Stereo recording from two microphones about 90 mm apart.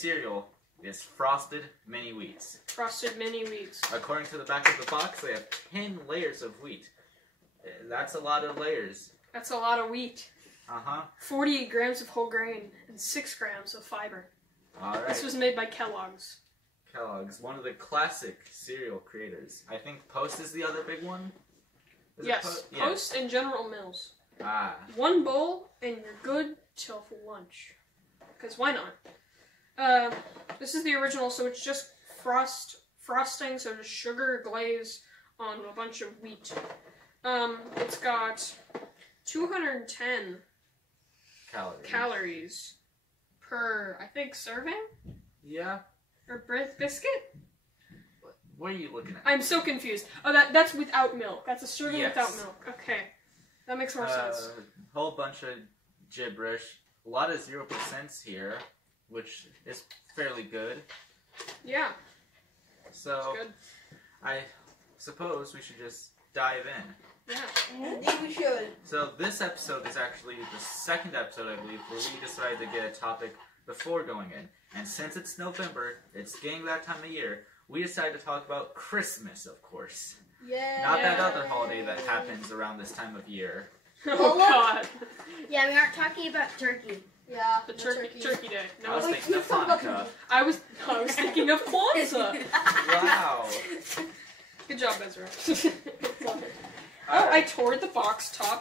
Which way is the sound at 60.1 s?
25° right (ahead or behind).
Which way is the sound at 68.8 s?
20° right (ahead or behind).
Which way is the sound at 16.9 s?
25° right (ahead or behind).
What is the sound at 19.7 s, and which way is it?
Speech, 20° right (ahead or behind).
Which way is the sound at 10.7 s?
15° right (ahead or behind).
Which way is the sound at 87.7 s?
5° right (ahead or behind).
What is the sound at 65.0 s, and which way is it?
Speech, 20° right (ahead or behind).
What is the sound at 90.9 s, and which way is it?
Speech, centre (ahead or behind).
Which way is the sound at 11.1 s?
Centre (ahead or behind).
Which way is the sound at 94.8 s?
5° right (ahead or behind).